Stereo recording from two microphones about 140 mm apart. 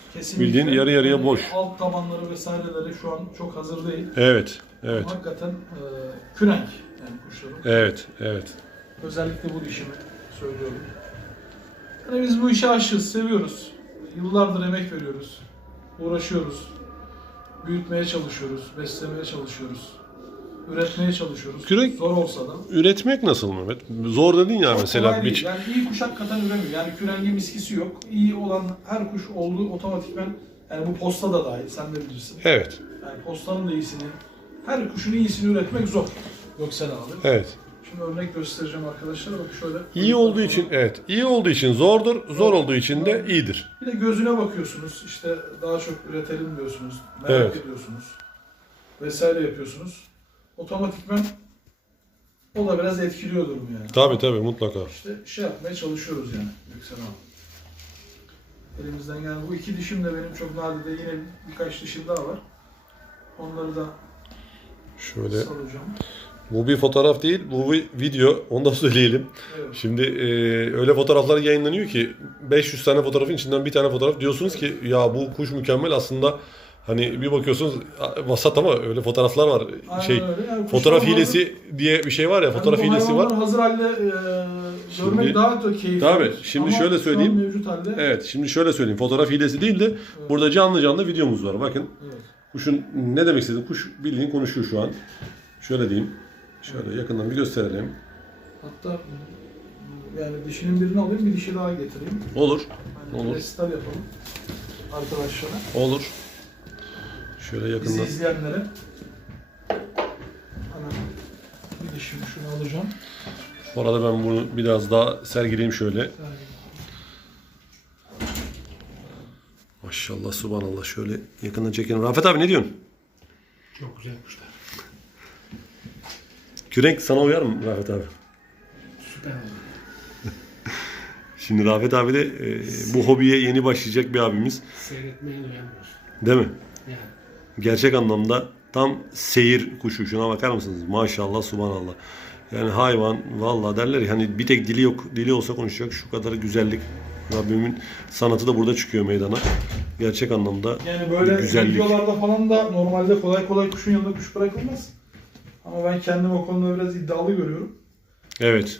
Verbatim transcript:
Kesinlikle. Bildiğin yarı yarıya yani boş. Alt tabanları vesaireleri şu an çok hazır değil. Evet, evet. Ama hakikaten e, kürenk yani kuşların. Evet, evet. Özellikle bu dişimi söylüyorum. Yani biz bu işe aşığız, seviyoruz. Yıllardır emek veriyoruz, uğraşıyoruz, büyütmeye çalışıyoruz, beslemeye çalışıyoruz, üretmeye çalışıyoruz. Kürek, zor olsa da. Üretmek nasıl Mehmet? Zor dedin ya çok mesela. Bir... Yani iyi kuş hakikaten üremiyor. Yani kürengi miskisi yok. İyi olan her kuş olduğu otomatikmen, yani bu posta da dahil, sen de bilirsin. Evet. Yani postanın da iyisini, her kuşun iyisini üretmek zor. Göksel abi. Evet. Şimdi örnek göstereceğim arkadaşlar. Bak şöyle. İyi olduğu için, evet. İyi olduğu için zordur, zor, zor olduğu için de iyidir. Bir de gözüne bakıyorsunuz. İşte daha çok üretelim diyorsunuz. Merak evet. ediyorsunuz. Vesaire yapıyorsunuz. Otomatikman o da biraz etkiliyor durumu yani. Tabii tabii mutlaka. İşte şey yapmaya çalışıyoruz yani Göksel abi. Elimizden yani bu iki dişim de benim çok nadide, yine birkaç dişim daha var. Onları da şöyle salacağım. Bu bir fotoğraf değil, bu bir video. Onu da söyleyelim. Evet. Şimdi e, öyle fotoğraflar yayınlanıyor ki beş yüz tane fotoğrafın içinden bir tane fotoğraf diyorsunuz ki ya bu kuş mükemmel, aslında hani bir bakıyorsunuz vasat ama öyle fotoğraflar var. Aynen şey yani fotoğraf hilesi hazır, diye bir şey var ya, yani fotoğraf hilesi var. Hazır halde e, görmek daha da keyifli. Tabii. Şimdi ama şöyle söyleyeyim. Mevcut halde. Evet, şimdi şöyle söyleyeyim. Fotoğraf hilesi değil de evet. burada canlı canlı videomuz var. Bakın. Evet. Kuşun ne demek istediğini kuş bildiğin konuşuyor şu an. Şöyle diyeyim. Şöyle yakından bir gösterelim. Hatta yani dişinin birini alayım, bir dişi daha getireyim. Olur. Yani olur. Resital yapalım arkadaşlara. Olur. Şöyle yakından. Bizi izleyenlere. Hemen bir dişimi şunu alacağım. Bu arada ben bunu biraz daha sergileyeyim şöyle. Sergileyim. Maşallah, subhanallah. Şöyle yakından çekelim. Rafet abi ne diyorsun? Çok güzel kuşlar. Kürenk sana uyar mı Rafet abi? Süper. Şimdi Rafet abi de e, bu hobiye yeni başlayacak bir abimiz. Seyretmeyi uyanmıyorsun. Değil mi? Yani. Gerçek anlamda tam seyir kuşu. Şuna bakar mısınız? Maşallah, subhanallah. Yani hayvan vallahi derler ya, hani bir tek dili yok. Dili olsa konuşacak. Şu kadar güzellik. Rabbimin sanatı da burada çıkıyor meydana. Gerçek anlamda yani böyle güzellik. Videolarda falan da normalde kolay kolay kuşun yanında kuş bırakılmaz. Ama ben kendim o konuda biraz iddialı görüyorum. Evet.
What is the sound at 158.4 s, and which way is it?
A man's voice, centre (ahead or behind).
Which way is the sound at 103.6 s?
25° right (ahead or behind).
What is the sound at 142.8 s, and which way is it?
A man's voice, 5° right (ahead or behind).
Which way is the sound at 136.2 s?
10° right (ahead or behind).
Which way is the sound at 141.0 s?
5° right (ahead or behind).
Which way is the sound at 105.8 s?
5° right (ahead or behind).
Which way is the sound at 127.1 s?
15° left (ahead or behind).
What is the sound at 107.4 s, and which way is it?
Speech, centre (ahead or behind).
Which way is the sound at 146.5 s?
15° right (ahead or behind).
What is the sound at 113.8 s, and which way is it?
Speech, 5° left (ahead or behind).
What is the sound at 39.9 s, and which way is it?
Speech, 15° right (ahead or behind).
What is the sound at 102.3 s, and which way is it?
Speech, 5° right (ahead or behind).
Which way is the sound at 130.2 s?
Centre (ahead or behind).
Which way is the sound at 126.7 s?
Centre (ahead or behind).